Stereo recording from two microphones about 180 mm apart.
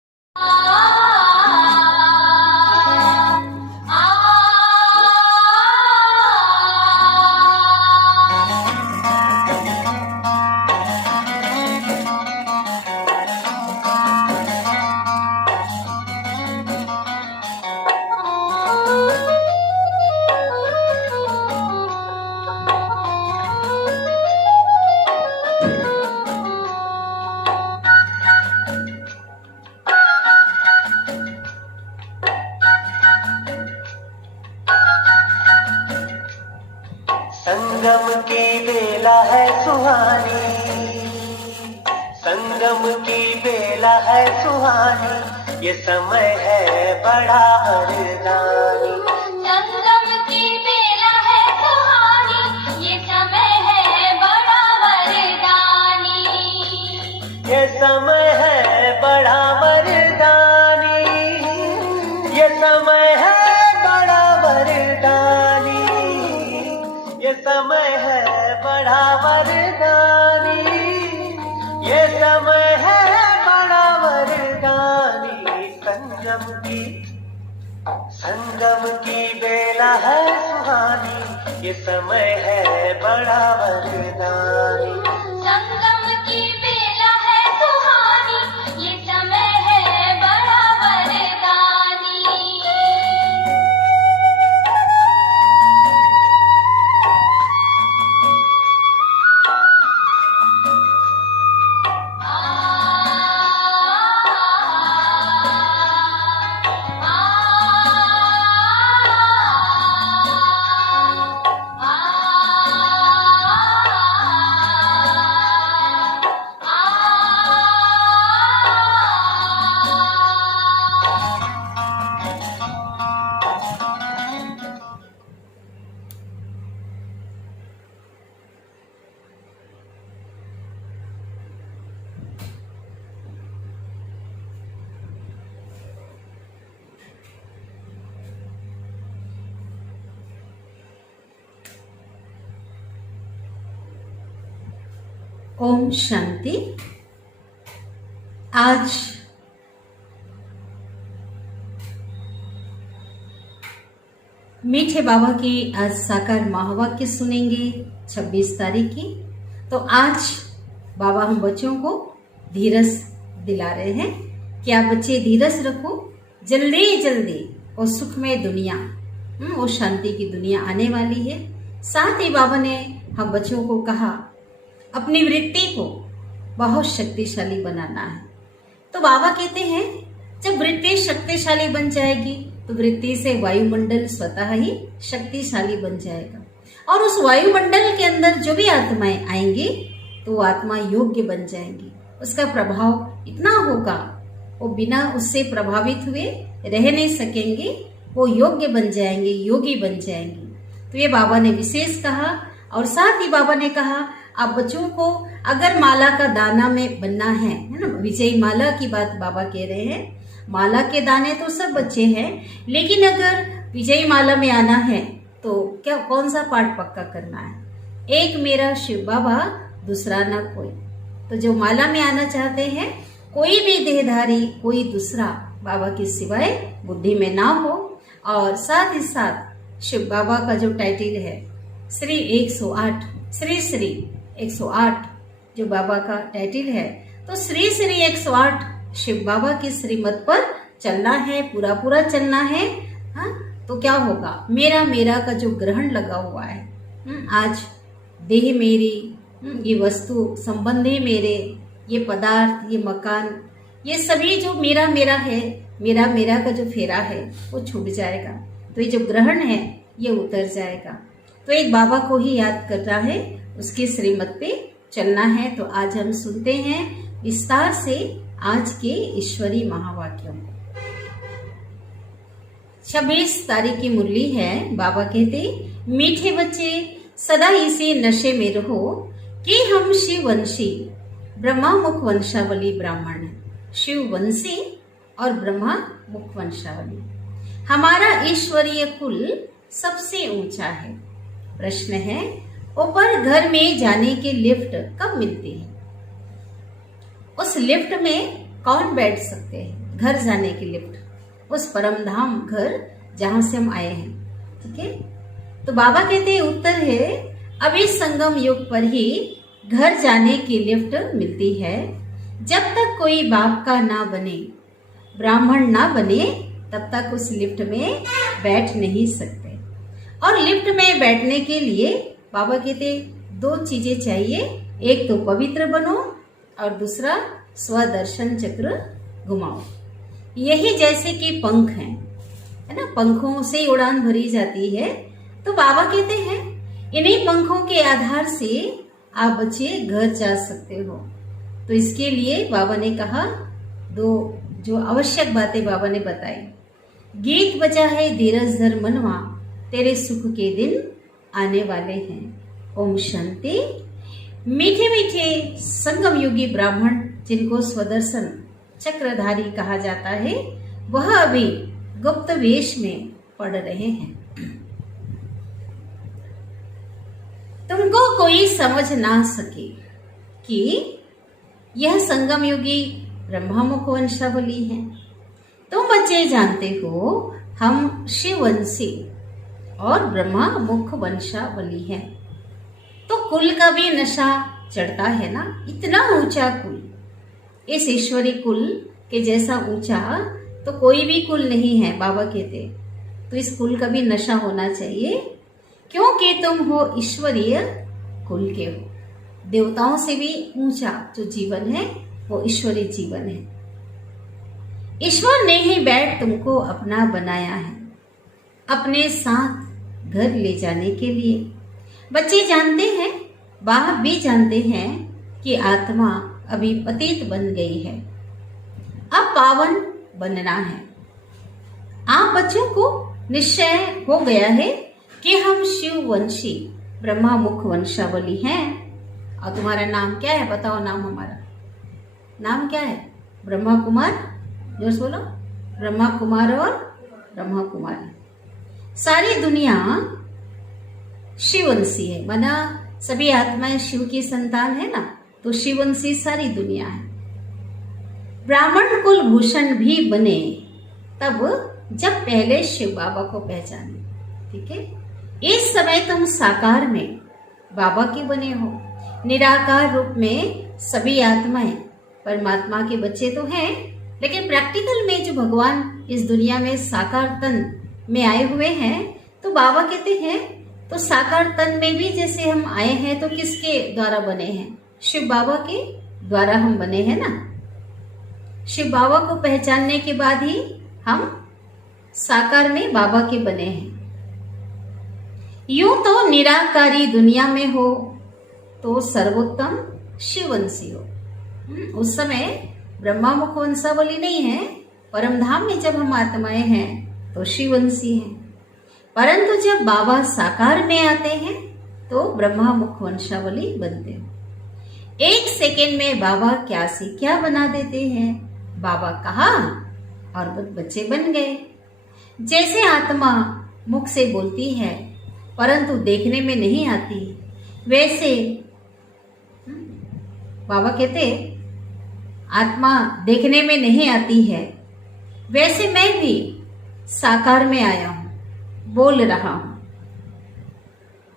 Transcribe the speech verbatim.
संगम की बेला है सुहानी, संगम की बेला है सुहानी, ये समय है बड़ा वरदानी। संगम की बेला है सुहानी, ये समय है बड़ा वरदानी, ये समय है बड़ा वरदानी, ये समय है बड़ा वरदानी, ये समय है बड़ा वरदानी, ये समय है बड़ा वरदानी। संगम की संगम की बेला है सुहानी, ये समय है बड़ा वरदानी। संगम की बेला है सुहानी, ये समय है बड़ा वरदानी। ओम शांति। आज मीठे बाबा की आज साकार महावाक्य सुनेंगे छब्बीस तारीख की। तो आज बाबा हम बच्चों को धीरज दिला रहे हैं कि आप बच्चे धीरज रखो, जल्दी जल्दी वो सुखमय दुनिया, वो शांति की दुनिया आने वाली है। साथ ही बाबा ने हम बच्चों को कहा अपनी वृत्ति को बहुत शक्तिशाली बनाना है। तो बाबा कहते हैं जब वृत्ति शक्तिशाली बन जाएगी तो वृत्ति से वायुमंडल स्वतः ही शक्तिशाली बन जाएगा, और उस वायुमंडल के अंदर जो भी आत्माएं आएंगी तो वो आत्मा योग्य बन जाएंगी। उसका प्रभाव इतना होगा वो बिना उससे प्रभावित हुए रह नहीं सकेंगे, वो योग्य बन जाएंगे, योगी बन जाएंगे। तो ये बाबा ने विशेष कहा। और साथ ही बाबा ने कहा आप बच्चों को अगर माला का दाना में बनना है, है ना, विजयी माला की बात बाबा कह रहे हैं। माला के दाने तो सब बच्चे हैं, लेकिन अगर विजयी माला में आना है तो क्या कौन सा पाठ पक्का करना है? एक मेरा शिव बाबा, दूसरा ना कोई। तो जो माला में आना चाहते हैं, कोई भी देहधारी कोई दूसरा बाबा के सिवाय बुद्धि में ना हो। और साथ ही साथ शिव बाबा का जो टाइटल है श्री एक सौ आठ, श्री श्री एक सौ आठ जो बाबा का टाइटल है, तो श्री श्री एक सौ आठ शिव बाबा की श्रीमत पर चलना है, पूरा पूरा चलना है। हाँ, तो क्या होगा? मेरा मेरा का जो ग्रहण लगा हुआ है, आज देह मेरी, ये वस्तु संबंधी मेरे, ये पदार्थ, ये मकान, ये सभी जो मेरा मेरा है, मेरा मेरा का जो फेरा है वो छूट जाएगा। तो ये जो ग्रहण है ये उतर जाएगा। तो एक बाबा को ही याद करना है, उसकी श्रीमत पे चलना है। तो आज हम सुनते हैं विस्तार से आज के ईश्वरी महावाक्यों को। छब्बीस तारीख की मुरली है। बाबा कहते, मीठे बच्चे सदा इसी नशे में रहो कि हम शिववंशी ब्रह्मा मुख वंशावली ब्राह्मण। शिववंशी और ब्रह्मा मुख वंशावली, हमारा ईश्वरीय कुल सबसे ऊंचा है। प्रश्न है, ऊपर घर में जाने की लिफ्ट कब मिलती है? उस लिफ्ट में कौन बैठ सकते हैं? घर जाने की लिफ्ट, उस परमधाम घर जहां से हम आए हैं। ठीक है, तो बाबा कहते हैं उत्तर है, अभी संगम युग पर ही घर जाने की लिफ्ट मिलती है। जब तक कोई बाप का ना बने, ब्राह्मण ना बने, तब तक उस लिफ्ट में बैठ नहीं सकते। और लिफ्ट में बैठने के लिए बाबा कहते दो चीजें चाहिए, एक तो पवित्र बनो और दूसरा स्वदर्शन चक्र घुमाओ। यही जैसे कि पंख हैं, है ना, पंखों से उड़ान भरी जाती है। तो बाबा कहते हैं इन्हीं पंखों के आधार से आप बच्चे घर जा सकते हो। तो इसके लिए बाबा ने कहा दो जो आवश्यक बातें बाबा ने बताई। गीत बजा है धीरज धर मनवा, तेरे सुख के दिन आने वाले हैं। ओम शांति। मीठे मीठे संगम युगी ब्राह्मण जिनको स्वदर्शन चक्रधारी कहा जाता है, वह अभी गुप्त वेश में पढ़ रहे हैं। तुमको कोई समझ ना सके कि यह संगम युगी ब्रह्मामुख वंशावली है। तुम बच्चे जानते हो हम शिववंशी और ब्रह्मा मुख वंशावली है। तो कुल का भी नशा चढ़ता है ना, इतना ऊंचा कुल, इस ईश्वरी कुल के जैसा ऊंचा तो कोई भी कुल नहीं है बाबा कहते। तो इस कुल का भी नशा होना चाहिए, क्योंकि तुम हो ईश्वरीय कुल के हो। देवताओं से भी ऊंचा जो जीवन है वो ईश्वरीय जीवन है। ईश्वर ने ही बैठ तुमको अपना बनाया है, अपने साथ घर ले जाने के लिए। बच्चे जानते हैं, बाप भी जानते हैं कि आत्मा अभी पतित बन गई है, अब पावन बनना है। आप बच्चों को निश्चय हो गया है कि हम शिववंशी ब्रह्मा मुख वंशावली हैं। और तुम्हारा नाम क्या है? बताओ नाम। हमारा नाम क्या है? ब्रह्मा कुमार। जो बोलो, ब्रह्मा कुमार और ब्रह्मा कुमारी। सारी दुनिया शिववंशी है, माना सभी आत्माएं शिव की संतान है ना, तो शिववंशी सारी दुनिया है। ब्राह्मण कुल भूषण भी बने तब जब पहले शिव बाबा को पहचाने। ठीक है, इस समय तुम साकार में बाबा के बने हो, निराकार रूप में सभी आत्माएं परमात्मा के बच्चे तो हैं, लेकिन प्रैक्टिकल में जो भगवान इस दुनिया में साकार तन में आए हुए हैं, तो बाबा कहते हैं तो साकार तन में भी जैसे हम आए हैं तो किसके द्वारा बने हैं? शिव बाबा के द्वारा हम बने हैं ना। शिव बाबा को पहचानने के बाद ही हम साकार में बाबा के बने हैं। यूं तो निराकारी दुनिया में हो तो सर्वोत्तम शिववंशी हो। उस समय ब्रह्मा मुख वंशावली नहीं है, परमधाम में जब हम आत्माएं हैं तो शिववंशी हैं। परंतु जब बाबा साकार में आते हैं तो ब्रह्मा मुख वंशावली बनते हैं। एक सेकेंड में बाबा क्या से क्या बना देते हैं। बाबा कहा और बच्चे बन गए। जैसे आत्मा मुख से बोलती है परंतु देखने में नहीं आती, वैसे बाबा कहते आत्मा देखने में नहीं आती है, वैसे मैं भी साकार में आया हूं, बोल रहा हूं।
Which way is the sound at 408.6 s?
5° left (ahead or behind).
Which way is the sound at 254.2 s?
5° left (ahead or behind).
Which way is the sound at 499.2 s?
5° left (ahead or behind).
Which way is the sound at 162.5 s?
5° left (ahead or behind).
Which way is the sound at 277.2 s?
5° left (ahead or behind).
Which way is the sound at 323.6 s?
5° left (ahead or behind).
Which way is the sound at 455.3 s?
5° left (ahead or behind).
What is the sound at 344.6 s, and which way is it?
A woman's voice, 5° left (ahead or behind).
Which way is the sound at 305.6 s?
5° left (ahead or behind).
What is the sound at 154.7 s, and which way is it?
A woman's voice, 5° left (ahead or behind).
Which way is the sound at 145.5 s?
5° left (ahead or behind).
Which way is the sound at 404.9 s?
5° left (ahead or behind).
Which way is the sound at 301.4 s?
5° left (ahead or behind).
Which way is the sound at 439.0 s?
5° left (ahead or behind).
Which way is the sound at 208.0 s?
5° left (ahead or behind).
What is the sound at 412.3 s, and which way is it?
A woman's voice, 5° left (ahead or behind).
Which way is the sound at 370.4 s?
5° left (ahead or behind).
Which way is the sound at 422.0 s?
5° left (ahead or behind).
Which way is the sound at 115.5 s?
25° left (ahead or behind).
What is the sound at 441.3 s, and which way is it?
A woman's voice, 5° left (ahead or behind).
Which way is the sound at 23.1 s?
30° left (ahead or behind).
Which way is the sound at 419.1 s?
5° left (ahead or behind).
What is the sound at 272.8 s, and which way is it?
A woman's voice, 5° left (ahead or behind).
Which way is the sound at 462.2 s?
5° left (ahead or behind).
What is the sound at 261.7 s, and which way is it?
A woman's voice, 5° left (ahead or behind).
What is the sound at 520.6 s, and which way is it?
A woman's voice, 5° left (ahead or behind).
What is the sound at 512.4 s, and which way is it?
A woman's voice, 5° left (ahead or behind).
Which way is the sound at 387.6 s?
5° left (ahead or behind).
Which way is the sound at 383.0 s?
5° left (ahead or behind).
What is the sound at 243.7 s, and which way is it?
A woman's voice, 5° left (ahead or behind).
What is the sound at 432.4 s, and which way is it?
A woman's voice, 5° left (ahead or behind).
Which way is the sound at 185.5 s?
5° left (ahead or behind).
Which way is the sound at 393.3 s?
5° left (ahead or behind).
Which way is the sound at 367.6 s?
5° left (ahead or behind).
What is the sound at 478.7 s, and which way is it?
A woman's voice, centre (ahead or behind).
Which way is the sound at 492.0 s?
5° left (ahead or behind).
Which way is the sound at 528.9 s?
5° left (ahead or behind).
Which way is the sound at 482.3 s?
5° left (ahead or behind).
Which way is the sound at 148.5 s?
5° left (ahead or behind).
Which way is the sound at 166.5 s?
5° left (ahead or behind).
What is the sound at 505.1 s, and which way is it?
A woman's voice, 5° left (ahead or behind).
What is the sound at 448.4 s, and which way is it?
A woman's voice, 5° left (ahead or behind).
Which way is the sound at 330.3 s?
5° left (ahead or behind).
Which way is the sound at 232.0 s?
5° left (ahead or behind).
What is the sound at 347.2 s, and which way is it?
A woman's voice, 5° left (ahead or behind).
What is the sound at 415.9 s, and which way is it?
A woman's voice, 5° left (ahead or behind).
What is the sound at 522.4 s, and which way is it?
A woman's voice, 5° left (ahead or behind).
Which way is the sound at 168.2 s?
5° left (ahead or behind).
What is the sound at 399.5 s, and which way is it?
A woman's voice, 5° left (ahead or behind).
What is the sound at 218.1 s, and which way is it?
A woman's voice, centre (ahead or behind).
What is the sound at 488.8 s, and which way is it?
A woman's voice, 5° left (ahead or behind).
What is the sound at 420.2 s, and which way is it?
A woman's voice, 5° left (ahead or behind).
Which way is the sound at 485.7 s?
5° left (ahead or behind).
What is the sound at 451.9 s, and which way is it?
A woman's voice, 5° left (ahead or behind).